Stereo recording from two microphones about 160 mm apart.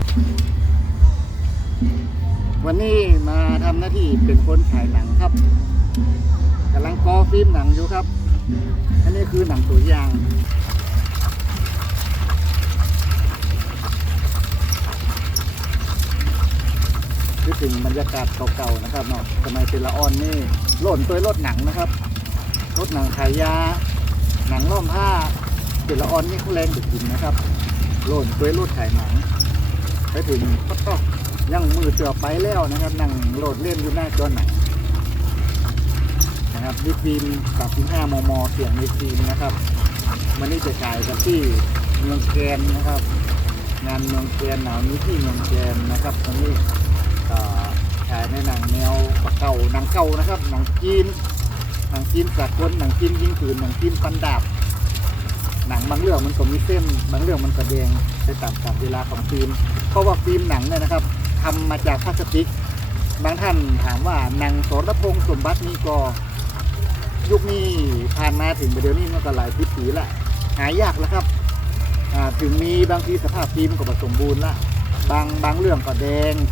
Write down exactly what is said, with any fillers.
วันนี้มาทำหน้าที่เป็นคนฉายหนังครับกำลังกอฟิล์มหนังอยู่ครับอันนี้คือหนังตัวอย่างคือถึงบรรยากาศเก่าๆนะครับเนาะสมัยเป็นละอ่อนนี่หล่นตัวรถหนังนะครับรถหนังขายยาหนังล้อมผ้าเป็นละอ่อนนี่เขาแรงดุจริงนะครับหล่นตัวรถขายหนังไปถึงก็ยังมือเจือไปแล้วนะครับหนังโหลดเล่นอยู่หน้าจอหนังนะครับดิฟิล์มสามสิบห้ามมเสียงดิฟิล์มนะครับวันนี้จะฉายกันที่เมืองแกนนะครับงานเมืองแกนหนาวนี้ที่เมืองแกนนะครับตอนนี้ฉายในหนังแนวเก่าหนังเก่านะครับหนังจีนหนังจีนสากลหนังจีนยิงปืนหนังจีนฟันดาบหนังบางเรื่องมันก็มีเส้นบางเรื่องมันก็แดงไปตามกาลเวลาของฟิล์มเพราะว่าฟิล์มหนังเนี่ยนะครับทำมาจากพลาสติกบางท่านถามว่าหนังสรพงษ์สมบัตินี้ก็ยุคนี้ผ่านมาถึงเดี๋ยวนี้มันก็หลายสิบปีละหายากแล้วครับถึงมีบางทีสภาพฟิล์มก็สมบูรณ์ละบางบางเรื่องก็แดง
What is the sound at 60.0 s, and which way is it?
Speech, 5° left (ahead or behind).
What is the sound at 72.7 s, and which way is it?
Speech, 5° left (ahead or behind).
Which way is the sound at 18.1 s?
10° left (ahead or behind).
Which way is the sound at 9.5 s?
5° left (ahead or behind).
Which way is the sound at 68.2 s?
5° left (ahead or behind).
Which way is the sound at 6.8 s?
5° left (ahead or behind).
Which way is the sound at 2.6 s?
5° left (ahead or behind).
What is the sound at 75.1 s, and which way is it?
Speech, 5° left (ahead or behind).